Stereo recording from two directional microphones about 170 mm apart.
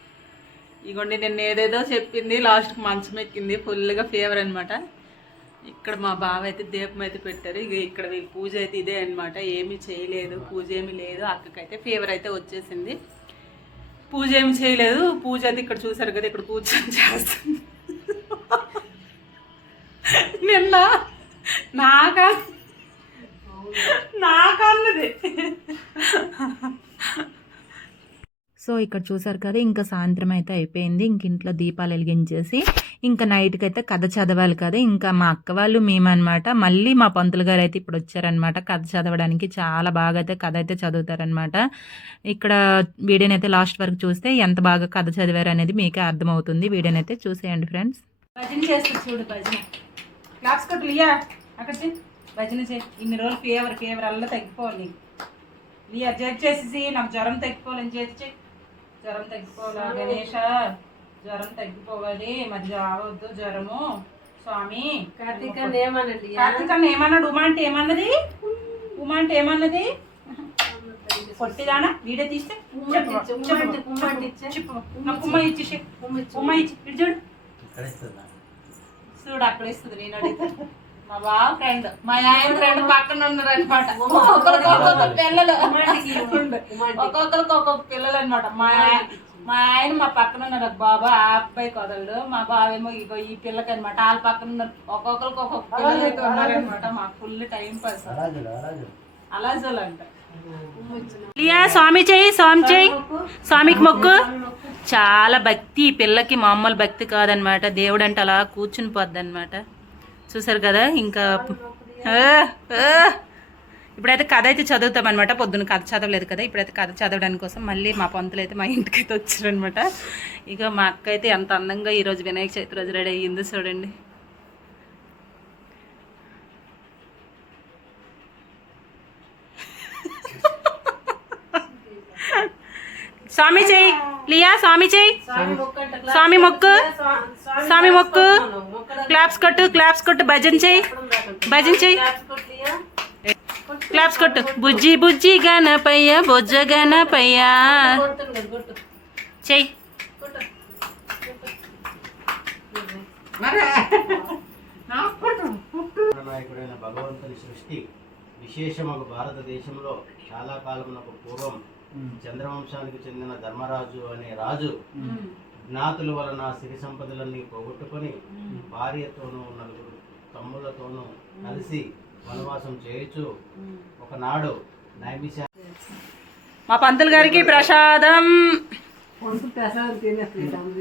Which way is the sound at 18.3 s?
15° left (ahead or behind).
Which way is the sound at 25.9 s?
10° left (ahead or behind).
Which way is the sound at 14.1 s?
10° left (ahead or behind).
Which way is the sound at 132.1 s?
5° right (ahead or behind).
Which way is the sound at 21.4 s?
10° left (ahead or behind).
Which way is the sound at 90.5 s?
20° right (ahead or behind).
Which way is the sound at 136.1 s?
5° right (ahead or behind).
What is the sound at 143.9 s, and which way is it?
Speech, 5° right (ahead or behind).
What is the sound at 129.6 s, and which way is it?
Laughter, centre (ahead or behind).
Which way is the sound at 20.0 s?
10° left (ahead or behind).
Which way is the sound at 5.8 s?
5° left (ahead or behind).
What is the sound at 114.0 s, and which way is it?
A woman's voice, 10° right (ahead or behind).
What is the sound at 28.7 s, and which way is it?
A woman's voice, 15° left (ahead or behind).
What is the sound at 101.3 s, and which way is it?
A woman's voice, centre (ahead or behind).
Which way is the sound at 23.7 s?
5° left (ahead or behind).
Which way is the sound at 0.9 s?
10° left (ahead or behind).